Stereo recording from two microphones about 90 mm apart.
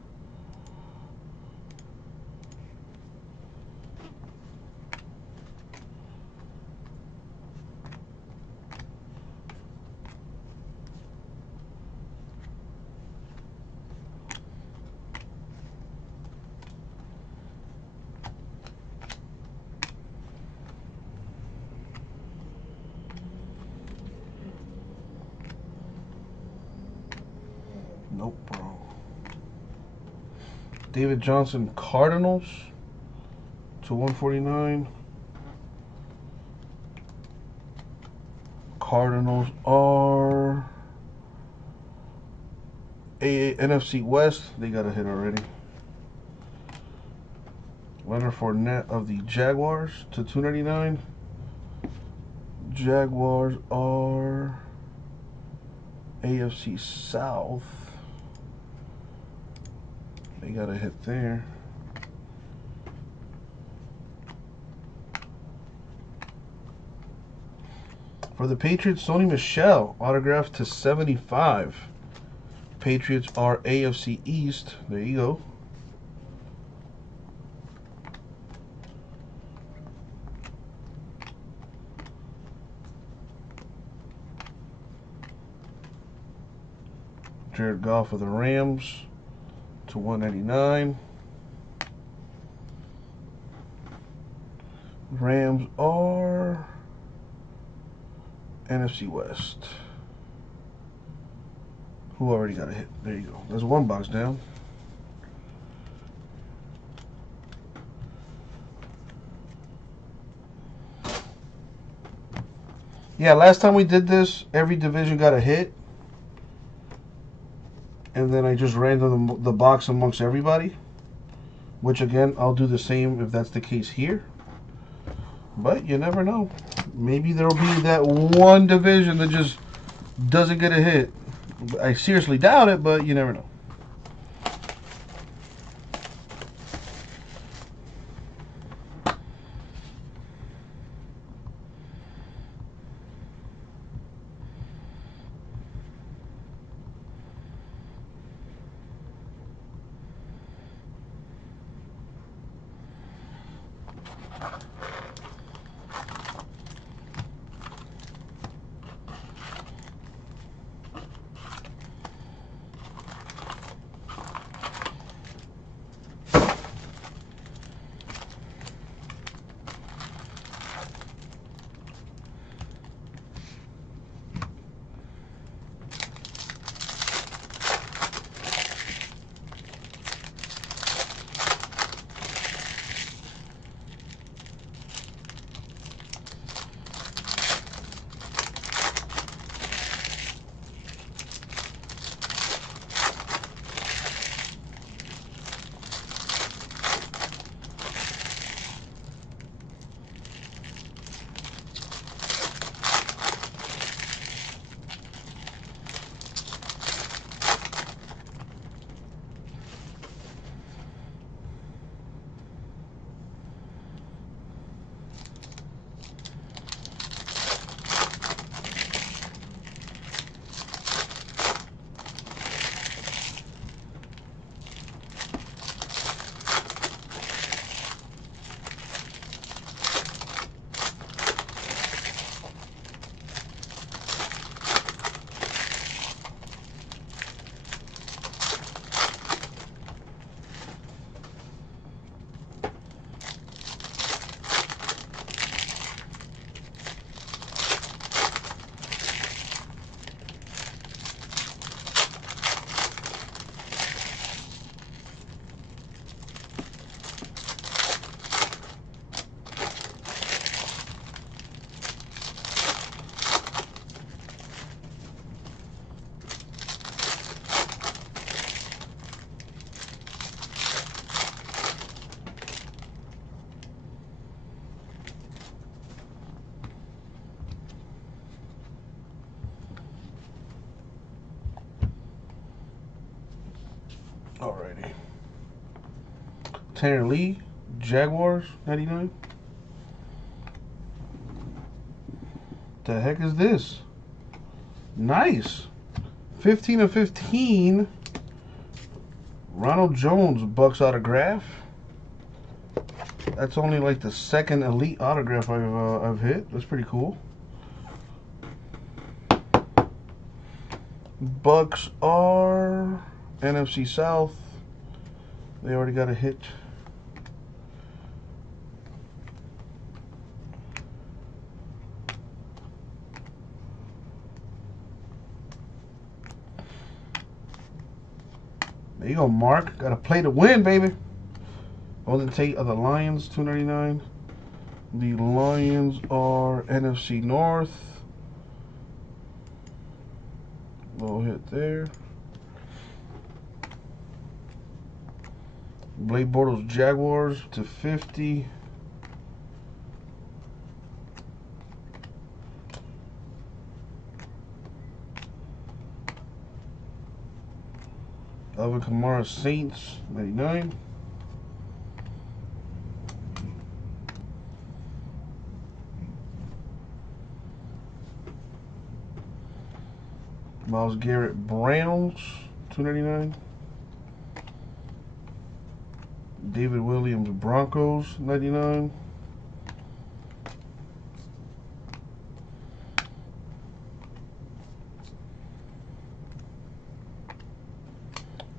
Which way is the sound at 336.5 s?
15° right (ahead or behind).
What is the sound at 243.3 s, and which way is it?
Crumpling, 5° left (ahead or behind).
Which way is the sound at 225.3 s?
5° left (ahead or behind).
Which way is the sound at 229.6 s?
5° left (ahead or behind).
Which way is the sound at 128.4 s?
10° right (ahead or behind).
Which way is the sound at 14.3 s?
25° left (ahead or behind).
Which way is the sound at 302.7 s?
Centre (ahead or behind).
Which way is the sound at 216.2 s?
5° left (ahead or behind).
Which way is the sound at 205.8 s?
10° left (ahead or behind).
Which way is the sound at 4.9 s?
30° left (ahead or behind).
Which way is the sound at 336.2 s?
5° right (ahead or behind).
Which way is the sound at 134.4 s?
5° left (ahead or behind).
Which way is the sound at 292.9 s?
5° right (ahead or behind).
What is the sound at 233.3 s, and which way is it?
Crumpling, 5° left (ahead or behind).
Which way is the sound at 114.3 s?
5° right (ahead or behind).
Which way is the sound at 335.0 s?
20° right (ahead or behind).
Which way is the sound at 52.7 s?
20° right (ahead or behind).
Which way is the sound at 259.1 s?
10° left (ahead or behind).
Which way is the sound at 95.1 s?
20° right (ahead or behind).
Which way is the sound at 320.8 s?
30° left (ahead or behind).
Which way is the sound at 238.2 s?
5° left (ahead or behind).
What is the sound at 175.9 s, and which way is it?
Tearing, 10° left (ahead or behind).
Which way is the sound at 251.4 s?
5° left (ahead or behind).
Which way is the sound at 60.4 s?
15° right (ahead or behind).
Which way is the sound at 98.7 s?
20° right (ahead or behind).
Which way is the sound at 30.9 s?
Centre (ahead or behind).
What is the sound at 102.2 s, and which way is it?
Speech, 15° right (ahead or behind).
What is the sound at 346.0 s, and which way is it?
Speech, 5° right (ahead or behind).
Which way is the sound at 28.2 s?
5° right (ahead or behind).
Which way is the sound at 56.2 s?
20° right (ahead or behind).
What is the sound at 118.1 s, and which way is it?
Speech, centre (ahead or behind).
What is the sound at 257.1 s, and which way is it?
Crumpling, 5° left (ahead or behind).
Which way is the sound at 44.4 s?
5° right (ahead or behind).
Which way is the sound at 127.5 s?
10° left (ahead or behind).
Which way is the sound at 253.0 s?
10° left (ahead or behind).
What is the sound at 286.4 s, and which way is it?
Speech, 5° right (ahead or behind).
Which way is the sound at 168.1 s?
15° left (ahead or behind).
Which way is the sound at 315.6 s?
5° right (ahead or behind).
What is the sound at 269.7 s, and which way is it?
Crumpling, 5° left (ahead or behind).